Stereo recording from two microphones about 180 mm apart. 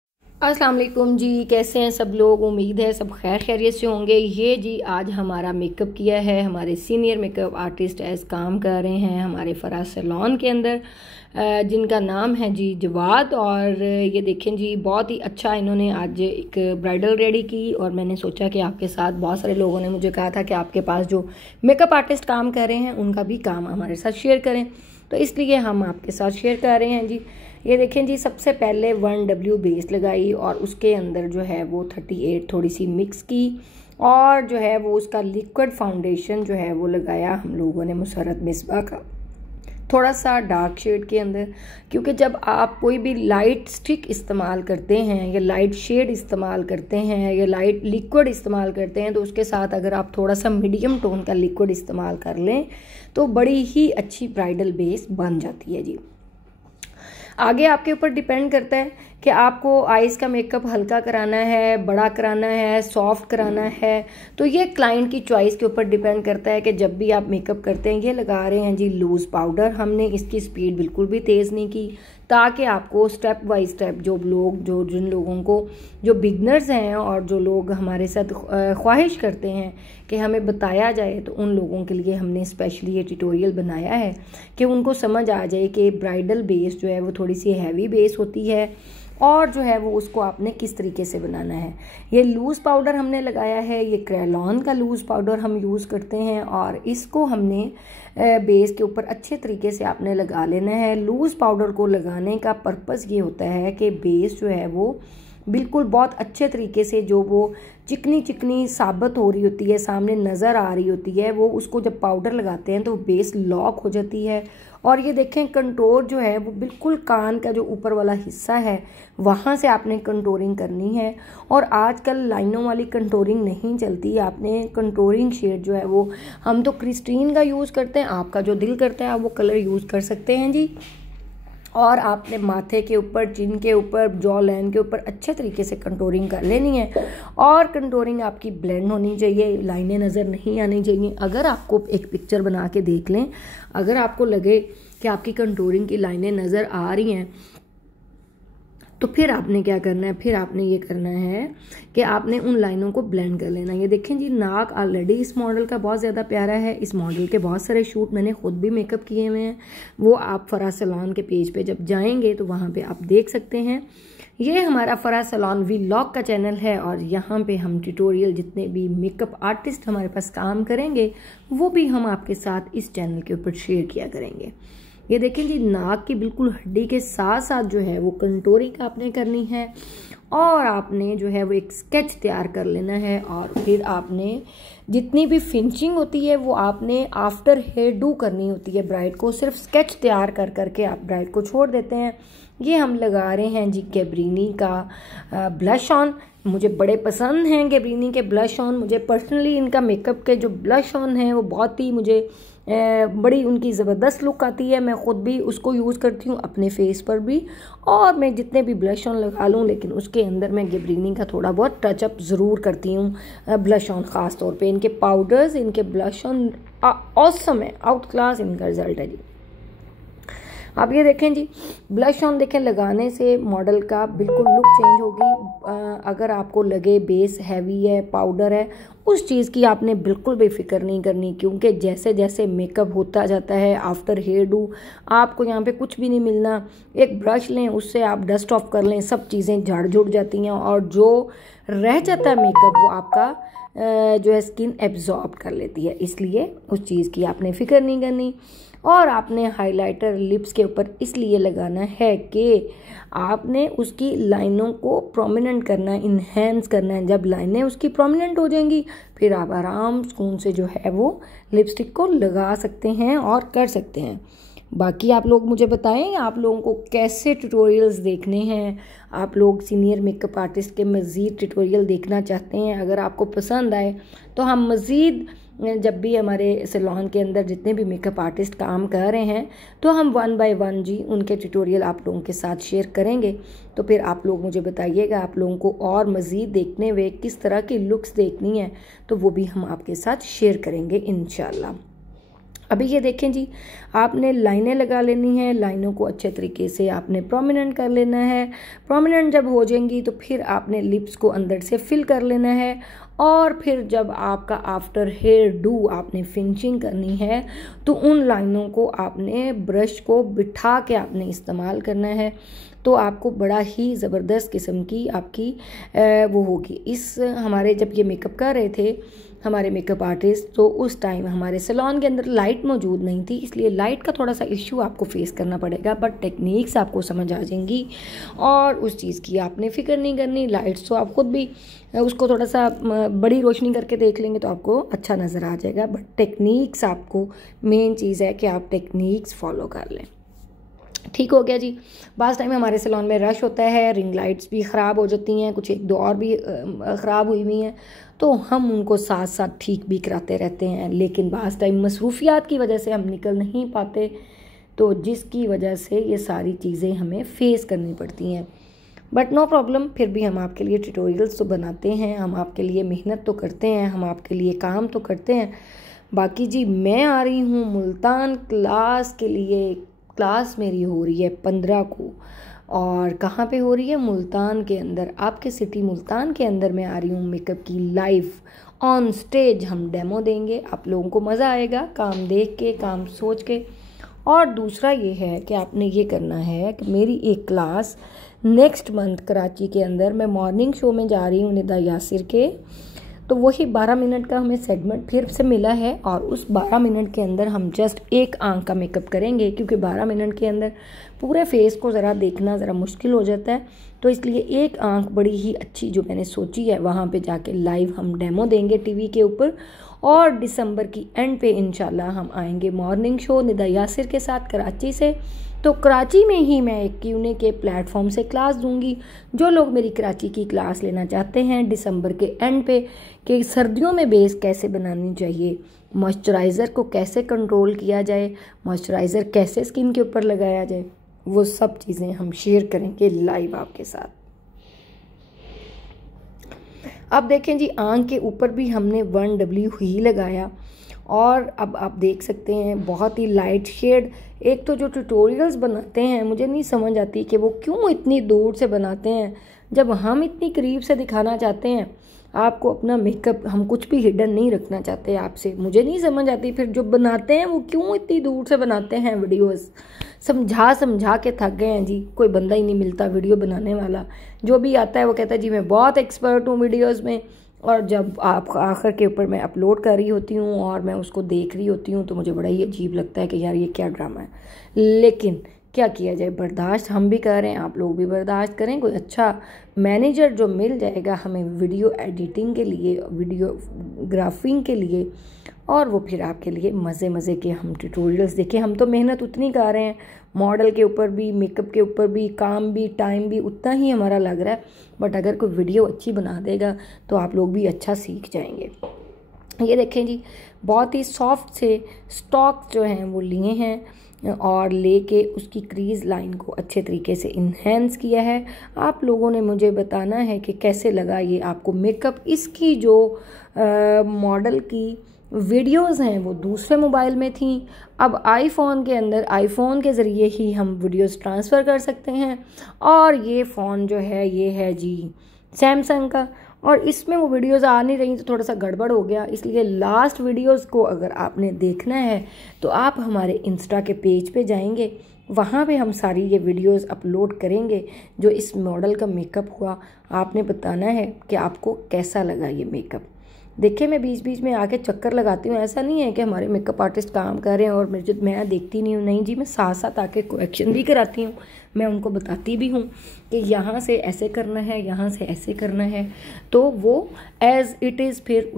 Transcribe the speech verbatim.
अस्सलाम वालेकुम जी, कैसे हैं सब लोग। उम्मीद है सब खैर खैरियत से होंगे। ये जी आज हमारा मेकअप किया है, हमारे सीनियर मेकअप आर्टिस्ट एज काम कर रहे हैं हमारे फराज सैलून के अंदर, जिनका नाम है जी जवाद। और ये देखें जी बहुत ही अच्छा इन्होंने आज एक ब्राइडल रेडी की। और मैंने सोचा कि आपके साथ बहुत सारे लोगों ने मुझे कहा था कि आपके पास जो मेकअप आर्टिस्ट काम कर रहे हैं उनका भी काम हमारे साथ शेयर करें, तो इसलिए हम आपके साथ शेयर कर रहे हैं जी। ये देखें जी, सबसे पहले वन डब्ल्यू बेस लगाई और उसके अंदर जो है वो थर्टी एट थोड़ी सी मिक्स की और जो है वो उसका लिक्विड फाउंडेशन जो है वो लगाया हम लोगों ने मुसर्रत मिसबा का, थोड़ा सा डार्क शेड के अंदर। क्योंकि जब आप कोई भी लाइट स्टिक इस्तेमाल करते हैं या लाइट शेड इस्तेमाल करते हैं या लाइट लिक्विड इस्तेमाल करते हैं, तो उसके साथ अगर आप थोड़ा सा मीडियम टोन का लिक्विड इस्तेमाल कर लें तो बड़ी ही अच्छी ब्राइडल बेस बन जाती है जी। आगे आपके ऊपर डिपेंड करता है कि आपको आइज़ का मेकअप हल्का कराना है, बड़ा कराना है, सॉफ्ट कराना है, तो ये क्लाइंट की चॉइस के ऊपर डिपेंड करता है कि जब भी आप मेकअप करते हैं। ये लगा रहे हैं जी लूज़ पाउडर, हमने इसकी स्पीड बिल्कुल भी तेज़ नहीं की ताकि आपको स्टेप बाय स्टेप जो लोग जो जिन लोगों को जो बिगनर्स हैं और जो लोग हमारे साथ ख्वाहिश करते हैं कि हमें बताया जाए, तो उन लोगों के लिए हमने स्पेशली ये ट्यूटोरियल बनाया है कि उनको समझ आ जाए कि ब्राइडल बेस जो है वो थोड़ी सी हैवी बेस होती है और जो है वो उसको आपने किस तरीके से बनाना है। ये लूज़ पाउडर हमने लगाया है, ये क्रेलॉन का लूज़ पाउडर हम यूज़ करते हैं और इसको हमने बेस के ऊपर अच्छे तरीके से आपने लगा लेना है। लूज़ पाउडर को लगाने का पर्पज़ ये होता है कि बेस जो है वो बिल्कुल बहुत अच्छे तरीके से जो वो चिकनी चिकनी साबित हो रही होती है, सामने नज़र आ रही होती है, वो उसको जब पाउडर लगाते हैं तो बेस लॉक हो जाती है। और ये देखें कंटोर जो है वो बिल्कुल कान का जो ऊपर वाला हिस्सा है वहाँ से आपने कंटोरिंग करनी है। और आजकल लाइनों वाली कंटोरिंग नहीं चलती, आपने कंटोरिंग शेड जो है वो हम तो क्रिस्टीन का यूज़ करते हैं, आपका जो दिल करता है आप वो कलर यूज़ कर सकते हैं जी। और आपने माथे के ऊपर, चिन के ऊपर, जॉ लाइन के ऊपर अच्छे तरीके से कंटोरिंग कर लेनी है और कंटोरिंग आपकी ब्लेंड होनी चाहिए, लाइनें नज़र नहीं आनी चाहिए। अगर आपको एक पिक्चर बना के देख लें, अगर आपको लगे कि आपकी कंटोरिंग की लाइनें नज़र आ रही हैं तो फिर आपने क्या करना है, फिर आपने ये करना है कि आपने उन लाइनों को ब्लेंड कर लेना। ये देखें जी, नाक ऑलरेडी इस मॉडल का बहुत ज़्यादा प्यारा है। इस मॉडल के बहुत सारे शूट मैंने खुद भी मेकअप किए हुए हैं, वो आप फराज सैलून के पेज पे जब जाएंगे तो वहाँ पे आप देख सकते हैं। ये हमारा फराज सैलून व्लॉग का चैनल है और यहाँ पे हम ट्यूटोरियल जितने भी मेकअप आर्टिस्ट हमारे पास काम करेंगे वो भी हम आपके साथ इस चैनल के ऊपर शेयर किया करेंगे। ये देखें जी, नाक की बिल्कुल हड्डी के साथ साथ जो है वो कंटोरिंग आपने करनी है और आपने जो है वो एक स्केच तैयार कर लेना है। और फिर आपने जितनी भी फिनिशिंग होती है वो आपने आफ्टर हेयर डू करनी होती है ब्राइड को, सिर्फ स्केच तैयार कर करके आप ब्राइड को छोड़ देते हैं। ये हम लगा रहे हैं जी गैब्रिनी का ब्लश ऑन। मुझे बड़े पसंद हैं गैब्रिनी के ब्लश ऑन, मुझे पर्सनली इनका मेकअप के जो ब्लश ऑन है वो बहुत ही मुझे बड़ी उनकी ज़बरदस्त लुक आती है। मैं ख़ुद भी उसको यूज़ करती हूँ अपने फेस पर भी, और मैं जितने भी ब्लश ऑन लगा लूँ लेकिन उसके अंदर मैं गैब्रिनी का थोड़ा बहुत टचअप ज़रूर करती हूँ ब्लश ऑन ख़ास तौर पे। इनके पाउडर्स, इनके ब्लश ऑन ऑसम है, आउट क्लास इनका रिज़ल्ट है जी। आप ये देखें जी, ब्लश ऑन देखें लगाने से मॉडल का बिल्कुल लुक चेंज होगी। अगर आपको लगे बेस हैवी है, पाउडर है, उस चीज़ की आपने बिल्कुल भी फिक्र नहीं करनी, क्योंकि जैसे जैसे मेकअप होता जाता है आफ्टर हेयर डू आपको यहाँ पे कुछ भी नहीं मिलना। एक ब्रश लें, उससे आप डस्ट ऑफ कर लें, सब चीज़ें झाड़ झुड़ जाती हैं और जो रह जाता है मेकअप वो आपका जो है स्किन एब्जॉर्ब कर लेती है, इसलिए उस चीज़ की आपने फिक्र नहीं करनी। और आपने हाइलाइटर लिप्स के ऊपर इसलिए लगाना है कि आपने उसकी लाइनों को प्रोमिनेंट करना है, इन्हेंस करना है। जब लाइनें उसकी प्रोमिनेंट हो जाएंगी फिर आप आराम सुकून से जो है वो लिपस्टिक को लगा सकते हैं और कर सकते हैं। बाकी आप लोग मुझे बताएं आप लोगों को कैसे ट्यूटोरियल्स देखने हैं, आप लोग सीनियर मेकअप आर्टिस्ट के मज़ीद ट्यूटोरियल देखना चाहते हैं। अगर आपको पसंद आए तो हम मज़ीद जब भी हमारे सैलून के अंदर जितने भी मेकअप आर्टिस्ट काम कर रहे हैं तो हम वन बाय वन जी उनके ट्यूटोरियल आप लोगों के साथ शेयर करेंगे। तो फिर आप लोग मुझे बताइएगा आप लोगों को और मज़ीद देखने हुए किस तरह की लुक्स देखनी है, तो वो भी हम आपके साथ शेयर करेंगे इंशाल्लाह। अभी ये देखें जी, आपने लाइनें लगा लेनी है, लाइनों को अच्छे तरीके से आपने प्रोमिनेंट कर लेना है। प्रोमिनेंट जब हो जाएंगी तो फिर आपने लिप्स को अंदर से फिल कर लेना है, और फिर जब आपका आफ्टर हेयर डू आपने फिनिशिंग करनी है तो उन लाइनों को आपने ब्रश को बिठा के आपने इस्तेमाल करना है, तो आपको बड़ा ही ज़बरदस्त किस्म की आपकी वो होगी। इस हमारे जब ये मेकअप कर रहे थे हमारे मेकअप आर्टिस्ट, तो उस टाइम हमारे सैलून के अंदर लाइट मौजूद नहीं थी, इसलिए लाइट का थोड़ा सा इश्यू आपको फेस करना पड़ेगा, बट टेक्निक्स आपको समझ आ जाएंगी और उस चीज़ की आपने फ़िक्र नहीं करनी। लाइट्स तो आप ख़ुद भी उसको थोड़ा सा बड़ी रोशनी करके देख लेंगे तो आपको अच्छा नज़र आ जाएगा, बट टेक्निक्स आपको मेन चीज़ है कि आप टेक्निक्स फॉलो कर लें। ठीक हो गया जी। बाज़ टाइम हमारे सैलून में रश होता है, रिंग लाइट्स भी ख़राब हो जाती हैं, कुछ एक दो और भी ख़राब हुई हुई हैं, तो हम उनको साथ साथ ठीक भी कराते रहते हैं, लेकिन बाज़ टाइम मसरूफियात की वजह से हम निकल नहीं पाते, तो जिसकी वजह से ये सारी चीज़ें हमें फ़ेस करनी पड़ती हैं। बट नो प्रॉब्लम, फिर भी हम आपके लिए ट्यूटोरियल्स तो बनाते हैं, हम आपके लिए मेहनत तो करते हैं, हम आपके लिए काम तो करते हैं। बाकी जी मैं आ रही हूँ मुल्तान क्लास के लिए। क्लास मेरी हो रही है पंद्रह को, और कहाँ पे हो रही है? मुल्तान के अंदर, आपके सिटी मुल्तान के अंदर मैं आ रही हूँ मेकअप की लाइव ऑन स्टेज हम डेमो देंगे। आप लोगों को मज़ा आएगा काम देख के, काम सोच के। और दूसरा ये है कि आपने ये करना है कि मेरी एक क्लास नेक्स्ट मंथ कराची के अंदर मैं मॉर्निंग शो में जा रही हूँ निदा यासिर के, तो वही बारह मिनट का हमें सेगमेंट फिर से मिला है, और उस बारह मिनट के अंदर हम जस्ट एक आंख का मेकअप करेंगे, क्योंकि बारह मिनट के अंदर पूरे फेस को ज़रा देखना ज़रा मुश्किल हो जाता है, तो इसलिए एक आंख बड़ी ही अच्छी जो मैंने सोची है वहाँ पे जाके लाइव हम डेमो देंगे टीवी के ऊपर। और दिसंबर की एंड पे इंशाल्लाह हम आएंगे मॉर्निंग शो निदा यासिर के साथ कराची से, तो कराची में ही मैं एक क्यूने के प्लेटफॉर्म से क्लास दूंगी। जो लोग मेरी कराची की क्लास लेना चाहते हैं दिसंबर के एंड पे कि सर्दियों में बेस कैसे बनानी चाहिए, मॉइस्चराइज़र को कैसे कंट्रोल किया जाए, मॉइस्चराइज़र कैसे स्किन के ऊपर लगाया जाए, वो सब चीज़ें हम शेयर करेंगे लाइव आपके साथ। अब देखें जी, आंख के ऊपर भी हमने वन डब्ल्यू ही लगाया, और अब आप देख सकते हैं बहुत ही लाइट शेड। एक तो जो ट्यूटोरियल्स बनाते हैं मुझे नहीं समझ आती कि वो क्यों इतनी दूर से बनाते हैं, जब हम इतनी करीब से दिखाना चाहते हैं आपको अपना मेकअप, हम कुछ भी हिडन नहीं रखना चाहते आपसे। मुझे नहीं समझ आती फिर जो बनाते हैं वो क्यों इतनी दूर से बनाते हैं वीडियोस। समझा समझा के थक गए हैं जी, कोई बंदा ही नहीं मिलता वीडियो बनाने वाला। जो भी आता है वो कहता है जी मैं बहुत एक्सपर्ट हूँ वीडियोज़ में, और जब आप आखिर के ऊपर मैं अपलोड कर रही होती हूँ और मैं उसको देख रही होती हूँ तो मुझे बड़ा ही अजीब लगता है कि यार ये क्या ड्रामा है। लेकिन क्या किया जाए, बर्दाश्त हम भी कर रहे हैं, आप लोग भी बर्दाश्त करें। कोई अच्छा मैनेजर जो मिल जाएगा हमें वीडियो एडिटिंग के लिए, वीडियोग्राफिंग के लिए, और वो फिर आपके लिए मज़े मज़े के हम ट्यूटोरियल्स देखें। हम तो मेहनत उतनी कर रहे हैं, मॉडल के ऊपर भी, मेकअप के ऊपर भी, काम भी, टाइम भी उतना ही हमारा लग रहा है, बट अगर कोई वीडियो अच्छी बना देगा तो आप लोग भी अच्छा सीख जाएंगे। ये देखें जी, बहुत ही सॉफ्ट से स्टॉक जो हैं वो लिए हैं, और लेके उसकी क्रीज लाइन को अच्छे तरीके से इन्हेंस किया है। आप लोगों ने मुझे बताना है कि कैसे लगा ये आपको मेकअप। इसकी जो मॉडल की वीडियोस हैं वो दूसरे मोबाइल में थी, अब आईफोन के अंदर आईफोन के ज़रिए ही हम वीडियोस ट्रांसफ़र कर सकते हैं। और ये फ़ोन जो है ये है जी सैमसंग का, और इसमें वो वीडियोस आ नहीं रही तो थोड़ा सा गड़बड़ हो गया। इसलिए लास्ट वीडियोस को अगर आपने देखना है तो आप हमारे इंस्टा के पेज पे जाएंगे, वहाँ पे हम सारी ये वीडियोस अपलोड करेंगे जो इस मॉडल का मेकअप हुआ। आपने बताना है कि आपको कैसा लगा ये मेकअप। देखिए मैं बीच बीच में आके चक्कर लगाती हूँ, ऐसा नहीं है कि हमारे मेकअप आर्टिस्ट काम कर रहे हैं और मुझे मैं देखती नहीं हूँ, नहीं जी, मैं साथ साथ आके करेक्शन भी कराती हूँ। मैं उनको बताती भी हूँ कि यहाँ से ऐसे करना है, यहाँ से ऐसे करना है, तो वो एज़ इट इज़ फिर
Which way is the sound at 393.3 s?
5° left (ahead or behind).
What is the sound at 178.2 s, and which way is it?
A woman's voice, 35° left (ahead or behind).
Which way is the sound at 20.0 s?
30° left (ahead or behind).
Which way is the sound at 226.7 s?
50° left (ahead or behind).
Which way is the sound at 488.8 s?
10° left (ahead or behind).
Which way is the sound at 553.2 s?
15° left (ahead or behind).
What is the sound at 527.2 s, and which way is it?
A woman's voice, 5° left (ahead or behind).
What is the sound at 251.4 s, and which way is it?
A woman's voice, 10° left (ahead or behind).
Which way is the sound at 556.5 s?
5° left (ahead or behind).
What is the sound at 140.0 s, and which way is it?
A woman's voice, 35° left (ahead or behind).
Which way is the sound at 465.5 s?
5° right (ahead or behind).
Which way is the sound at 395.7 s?
5° left (ahead or behind).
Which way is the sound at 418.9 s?
Centre (ahead or behind).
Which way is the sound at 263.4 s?
35° left (ahead or behind).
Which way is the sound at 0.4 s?
20° left (ahead or behind).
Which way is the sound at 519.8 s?
5° left (ahead or behind).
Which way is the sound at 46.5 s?
10° left (ahead or behind).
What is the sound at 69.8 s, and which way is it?
A woman's voice, 10° left (ahead or behind).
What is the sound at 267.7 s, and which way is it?
A woman's voice, centre (ahead or behind).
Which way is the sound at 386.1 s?
20° left (ahead or behind).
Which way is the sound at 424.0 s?
30° right (ahead or behind).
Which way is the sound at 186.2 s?
20° left (ahead or behind).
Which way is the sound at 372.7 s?
5° left (ahead or behind).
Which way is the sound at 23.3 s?
15° left (ahead or behind).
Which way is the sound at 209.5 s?
10° left (ahead or behind).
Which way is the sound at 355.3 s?
Centre (ahead or behind).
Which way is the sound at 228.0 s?
10° left (ahead or behind).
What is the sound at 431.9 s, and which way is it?
A woman's voice, 5° left (ahead or behind).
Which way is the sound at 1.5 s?
10° left (ahead or behind).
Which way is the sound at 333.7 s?
10° left (ahead or behind).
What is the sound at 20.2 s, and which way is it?
A woman's voice, 10° left (ahead or behind).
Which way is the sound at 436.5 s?
5° left (ahead or behind).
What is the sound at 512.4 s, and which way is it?
A woman's voice, 5° left (ahead or behind).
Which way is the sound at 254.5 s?
5° right (ahead or behind).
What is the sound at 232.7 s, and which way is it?
A woman's voice, centre (ahead or behind).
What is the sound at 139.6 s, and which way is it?
A woman's voice, 20° left (ahead or behind).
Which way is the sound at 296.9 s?
10° left (ahead or behind).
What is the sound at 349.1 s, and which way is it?
A woman's voice, centre (ahead or behind).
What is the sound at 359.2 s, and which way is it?
A woman's voice, 5° left (ahead or behind).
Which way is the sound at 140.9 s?
20° left (ahead or behind).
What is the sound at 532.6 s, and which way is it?
A woman's voice, centre (ahead or behind).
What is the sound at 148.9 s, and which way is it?
A woman's voice, 10° left (ahead or behind).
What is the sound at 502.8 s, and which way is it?
A woman's voice, 10° left (ahead or behind).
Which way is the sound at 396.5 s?
20° left (ahead or behind).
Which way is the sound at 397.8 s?
5° right (ahead or behind).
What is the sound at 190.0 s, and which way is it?
A woman's voice, 10° left (ahead or behind).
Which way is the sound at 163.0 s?
10° left (ahead or behind).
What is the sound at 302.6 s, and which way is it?
Speech, 5° left (ahead or behind).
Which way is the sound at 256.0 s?
5° left (ahead or behind).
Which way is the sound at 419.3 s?
5° right (ahead or behind).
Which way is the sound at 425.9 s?
5° right (ahead or behind).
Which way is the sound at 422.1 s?
10° right (ahead or behind).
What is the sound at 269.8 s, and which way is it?
A woman's voice, 15° left (ahead or behind).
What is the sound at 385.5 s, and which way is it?
A woman's voice, 30° left (ahead or behind).